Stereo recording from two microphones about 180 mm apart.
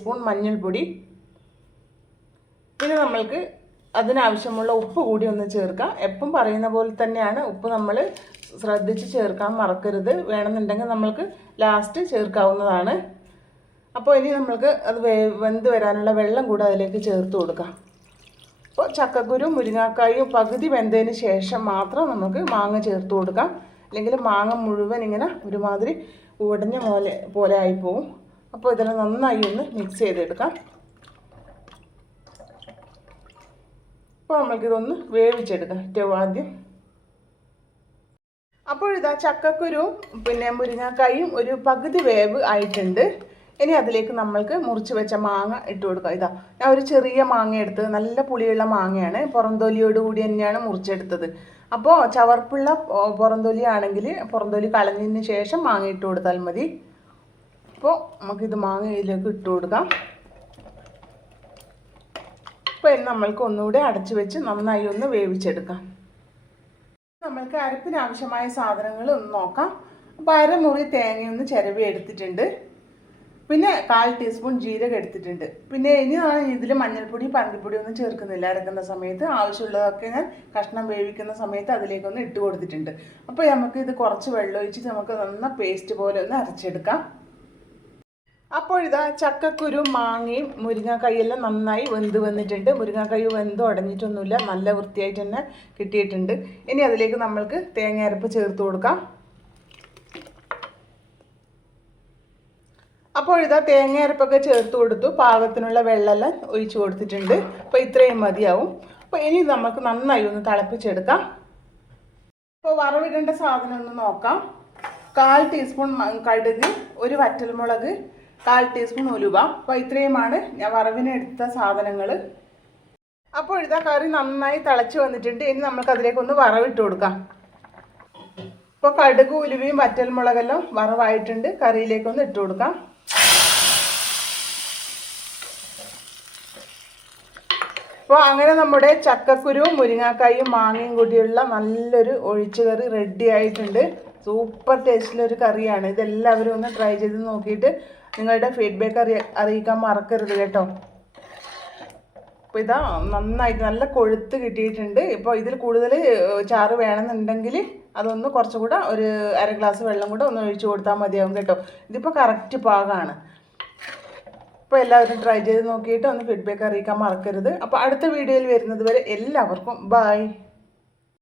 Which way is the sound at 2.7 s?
10° right (ahead or behind).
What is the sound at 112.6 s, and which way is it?
A woman's voice, 15° left (ahead or behind).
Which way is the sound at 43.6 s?
5° left (ahead or behind).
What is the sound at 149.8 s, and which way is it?
A woman's voice, 5° left (ahead or behind).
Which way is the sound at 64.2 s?
Centre (ahead or behind).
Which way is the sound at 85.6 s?
15° left (ahead or behind).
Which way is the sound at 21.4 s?
Centre (ahead or behind).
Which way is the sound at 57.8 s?
5° left (ahead or behind).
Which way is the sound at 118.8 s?
Centre (ahead or behind).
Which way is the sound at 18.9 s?
5° left (ahead or behind).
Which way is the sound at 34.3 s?
5° right (ahead or behind).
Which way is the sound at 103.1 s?
Centre (ahead or behind).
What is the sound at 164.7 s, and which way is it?
A woman's voice, centre (ahead or behind).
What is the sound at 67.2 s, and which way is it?
A woman's voice, 10° left (ahead or behind).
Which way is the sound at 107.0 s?
Centre (ahead or behind).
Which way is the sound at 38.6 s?
5° left (ahead or behind).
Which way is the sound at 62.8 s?
5° left (ahead or behind).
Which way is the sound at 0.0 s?
Centre (ahead or behind).